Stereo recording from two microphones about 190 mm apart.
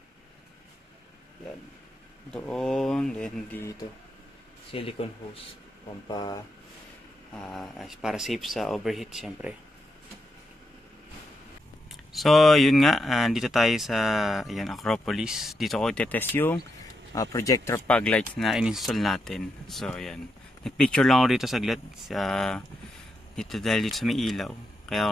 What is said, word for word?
Yan. Doon, then dito. Silicone hose. Pampa, uh, para safe sa overheat syempre. So, yun nga. Uh, dito tayo sa ayan, Acropolis. Dito ko itetest yung uh, projector fog lights na in-install natin. So, ayan. Nag-picture lang ako dito saglit. Sa, dito dahil dito sa may ilaw. Kaya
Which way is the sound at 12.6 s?
Centre (ahead or behind).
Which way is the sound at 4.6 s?
30° left (ahead or behind).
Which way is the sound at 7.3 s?
Centre (ahead or behind).